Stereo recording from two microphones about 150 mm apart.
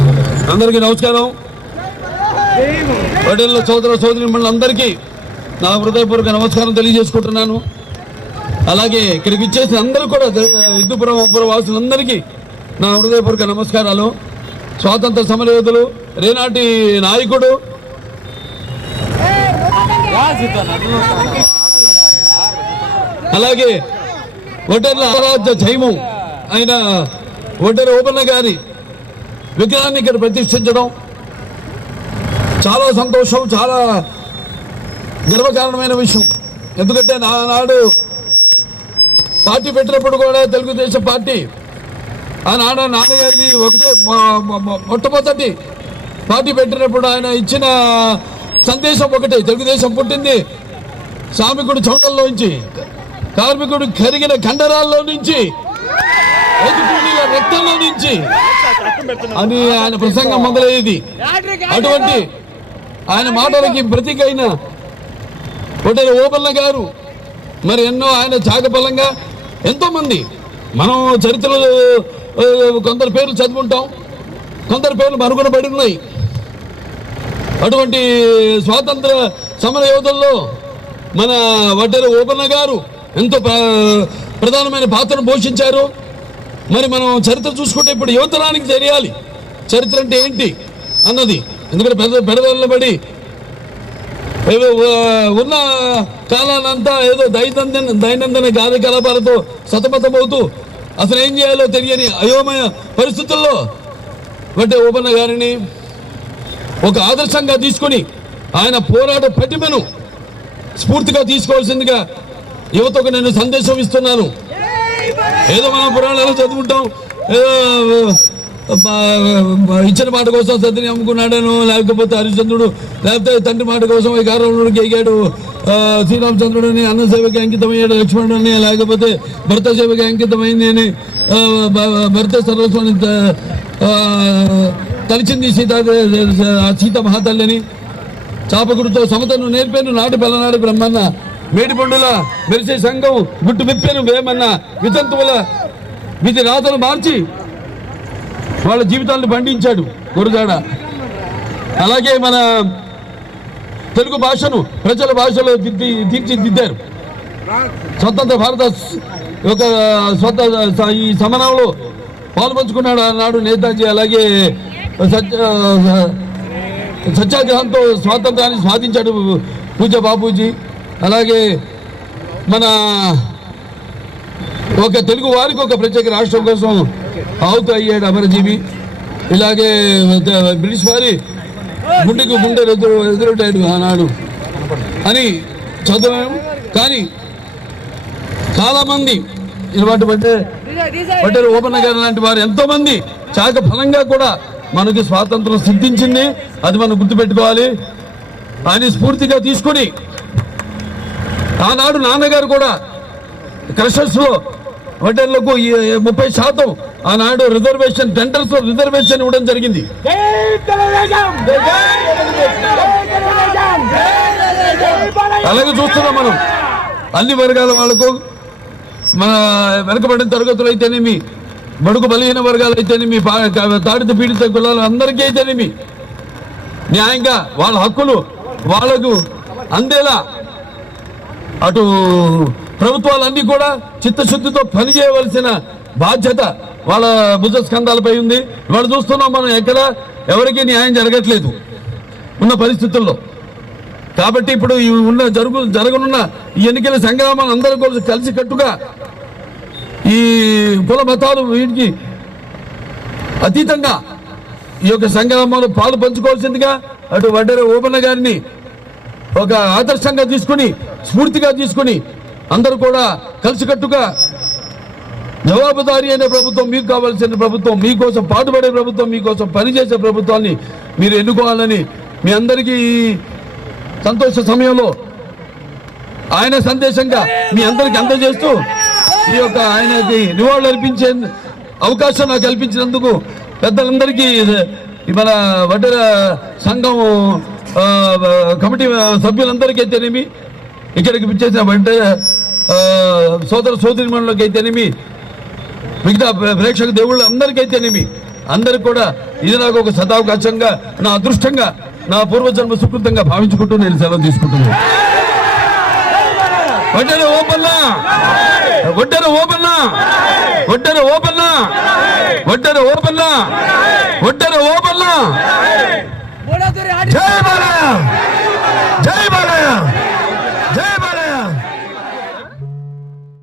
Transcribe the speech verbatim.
అందరికీ నమస్కారం. పటేళ్ల సోదర సోదరి మండలందరికీ నా హృదయపూర్వక నమస్కారం తెలియజేసుకుంటున్నాను. అలాగే ఇక్కడికి ఇచ్చేసిన అందరూ కూడా హిందూపురం వాసులందరికీ నా హృదయపూర్వక నమస్కారాలు. స్వాతంత్ర సమరయోధులు, రేనాటి నాయకుడు, అలాగే ఒడ్డెర్ల ఆరాధ్య జైవం ఆయన ఒడ్డెర ఓబన్న గారి విగ్రహాన్ని ఇక్కడ ప్రతిష్ఠించడం చాలా సంతోషం, చాలా గర్వకారణమైన విషయం. ఎందుకంటే నానాడు పార్టీ పెట్టినప్పుడు కూడా తెలుగుదేశం పార్టీ ఆనాడు నాన్నగారికి ఒకటే మొట్టమొదటి పార్టీ పెట్టినప్పుడు ఆయన ఇచ్చిన సందేశం ఒకటే, తెలుగుదేశం పుట్టింది శ్రామికుడు చౌటల్లో నుంచి, కార్మికుడు కరిగిన కండరాల్లో నుంచి, రక్తంలో నుంచి అని ఆయన ప్రసంగం మొదలయ్యేది. అటువంటి ఆయన మాటలకి ప్రతీక అయిన ఒడ్డెర ఓబన్న గారు మరి ఎన్నో ఆయన త్యాగఫలంగా ఎంతో మంది మనం చరిత్రలో కొందరు పేర్లు చదువుకుంటాం, కొందరు పేర్లు మరుగున పడి ఉన్నాయి. అటువంటి స్వాతంత్ర సమర యోధుల్లో మన ఒడ్డెర ఓబన్న గారు ఎంతో ప్రధానమైన పాత్రను పోషించారు. మరి మనం చరిత్ర చూసుకుంటే ఇప్పుడు యువతరానికి తెలియాలి చరిత్ర అంటే ఏంటి అన్నది. ఎందుకంటే పెద్ద పెడదలబడి ఏదో ఉన్న కాలానంతా ఏదో దైనందిన దైనందిన కార్యకలాపాలతో సతమతమవుతూ అసలు ఏం చేయాలో తెలియని అయోమయ పరిస్థితుల్లో ఒడ్డెర ఓబన్న గారిని ఒక ఆదర్శంగా తీసుకొని ఆయన పోరాట ప్రతిభను స్ఫూర్తిగా తీసుకోవాల్సిందిగా యువతకు నేను సందేశం ఇస్తున్నాను. ఏదో మనం పురాణాలు చదువుకుంటాం, ఏదో ఇచ్చిన మాట కోసం సతిని అమ్ముకున్నాడను, లేకపోతే హరిశ్చంద్రుడు లేకపోతే తండ్రి మాట కోసం ఈ కారణుడికి ఎగాడు శ్రీరామచంద్రుడిని, అన్న సేవకి అంకితమయ్యాడు లక్ష్మణుడిని, లేకపోతే భర్త సేవకి అంకితమైంది అని భర్త సర్వస్వాన్ని తలిచింది సీతా సీత మహాతల్లిని, చాపకుడితో సమతను నేర్పాను నాటి పలనాడు బ్రహ్మన్న, మేడి పండుల మెరిసే సంఘం గుట్టు విప్పాను వేమన్న, వితంతువుల విధి రాతలు మార్చి వాళ్ళ జీవితాలను పండించాడు గురజాడ. అలాగే మన తెలుగు భాషను ప్రజల భాషలో దిద్ది తీర్చిదిద్దారు. స్వతంత్ర భారత ఒక స్వతంత్ర ఈ సమరంలో పాల్పంచుకున్నాడు ఆనాడు నేతాజీ. అలాగే సత్య సత్యాగ్రహంతో స్వాతంత్రాన్ని సాధించాడు పూజ్య బాపూజీ. అలాగే మన ఒక తెలుగు వారికి ఒక ప్రత్యేక రాష్ట్రం కోసం ఆహుతి అయ్యాడు అమరజీవి. ఇలాగే బ్రిటిష్ వారి గుండెకు గుండె ఎదురు ఎదురొడ్డాడు ఆనాడు అని చదివాం. కానీ చాలామంది ఇటువంటి పటేల్ ఓపెన్ గారు లాంటి వారు ఎంతో మంది చాక ఫలంగా కూడా మనకి స్వాతంత్రం సిద్ధించింది. అది మనం గుర్తుపెట్టుకోవాలి. ఆయన స్ఫూర్తిగా తీసుకుని ఆనాడు నాన్నగారు కూడా క్రషర్స్ లో హోటళ్లకు ముప్పై శాతం ఆనాడు రిజర్వేషన్ టెండర్స్ రిజర్వేషన్ ఇవ్వడం జరిగింది. అలాగే చూస్తున్నాం మనం అన్ని వర్గాల వాళ్లకు, మన వెనకబడిన తరగతులు అయితేనేమి, బడుగు బలహీన వర్గాలు అయితేనేమి, తాడిత పీడిత కులాలు అందరికీ అయితేనేమి న్యాయంగా వాళ్ళ హక్కులు వాళ్లకు అందేలా అటు ప్రభుత్వాలన్నీ కూడా చిత్తశుద్ధితో పనిచేయవలసిన బాధ్యత వాళ్ళ భుజ స్కంధాలపై ఉంది. వాళ్ళు చూస్తున్నాం మనం ఎక్కడ ఎవరికీ న్యాయం జరగట్లేదు ఉన్న పరిస్థితుల్లో. కాబట్టి ఇప్పుడు ఉన్న జరుగు జరగనున్న ఈ ఎన్నికల సంగ్రామాలు అందరూ కూడా కలిసి కట్టుగా ఈ కుల మతాలు వీటికి అతీతంగా ఈ యొక్క సంగ్రామంలో పాలు పంచుకోవాల్సిందిగా అటు వడ్డెర ఓబన్న గారిని ఒక ఆదర్శంగా తీసుకుని స్ఫూర్తిగా తీసుకుని అందరూ కూడా కలిసికట్టుగా జవాబుదారీ అనే ప్రభుత్వం మీకు కావాల్సిన ప్రభుత్వం, మీకోసం పాటుపడే ప్రభుత్వం, మీకోసం పనిచేసే ప్రభుత్వాన్ని మీరు ఎన్నుకోవాలని మీ అందరికీ సంతోష సమయంలో ఆయన సందేశంగా మీ అందరికీ అందజేస్తూ ఈ యొక్క ఆయనకి నివాళులు అర్పించే అవకాశం నాకు కల్పించినందుకు పెద్దలందరికీ మన వడ్డెర సంఘం కమిటీ సభ్యులందరికీ అయితేనేమి, ఇక్కడికి పిచ్చేసిన వడ్డెర సోదర సోదరిమణులకి అయితేనేమి, మిగతా ప్రేక్షక దేవుళ్ళు అందరికైతేనేమి అందరికి కూడా ఇది నాకు ఒక సదావకాశంగా, నా అదృష్టంగా, నా పూర్వజన్మ సుకృతంగా భావించుకుంటూ నేను సెలవు తీసుకుంటున్నాను. వడ్డెర ఓబన్న, వడ్డెర ఓబన్న, వడ్డెర ఓబన్న, వడ్డెర ఓబన్న, వడ్డెర ఓబన్న. జై బాలయ్య, జై బాలయ్య, జై బాలయ్య.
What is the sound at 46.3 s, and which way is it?
A man's voice, 5° right (ahead or behind).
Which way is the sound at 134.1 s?
5° right (ahead or behind).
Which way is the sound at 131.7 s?
30° left (ahead or behind).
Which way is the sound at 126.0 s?
15° left (ahead or behind).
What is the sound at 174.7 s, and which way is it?
A man's voice, 5° right (ahead or behind).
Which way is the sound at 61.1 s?
45° right (ahead or behind).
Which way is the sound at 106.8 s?
5° right (ahead or behind).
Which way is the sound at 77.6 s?
5° right (ahead or behind).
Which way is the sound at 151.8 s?
Centre (ahead or behind).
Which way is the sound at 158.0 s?
Centre (ahead or behind).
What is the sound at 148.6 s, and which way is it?
A man's voice, 10° right (ahead or behind).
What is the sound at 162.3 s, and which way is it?
A man's voice, 5° right (ahead or behind).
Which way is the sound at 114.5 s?
90° right.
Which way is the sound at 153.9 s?
Centre (ahead or behind).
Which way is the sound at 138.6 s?
5° right (ahead or behind).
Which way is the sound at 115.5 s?
Centre (ahead or behind).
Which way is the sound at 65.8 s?
5° right (ahead or behind).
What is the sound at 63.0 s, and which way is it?
A man's voice, 10° right (ahead or behind).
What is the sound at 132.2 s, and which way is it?
A man's voice, 5° right (ahead or behind).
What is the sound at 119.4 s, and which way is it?
A man's voice, centre (ahead or behind).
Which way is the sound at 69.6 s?
5° right (ahead or behind).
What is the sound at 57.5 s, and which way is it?
A man's voice, 5° right (ahead or behind).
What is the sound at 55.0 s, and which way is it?
A man's voice, 5° right (ahead or behind).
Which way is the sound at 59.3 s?
10° right (ahead or behind).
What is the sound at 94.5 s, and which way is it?
A man's voice, 5° right (ahead or behind).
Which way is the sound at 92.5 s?
Centre (ahead or behind).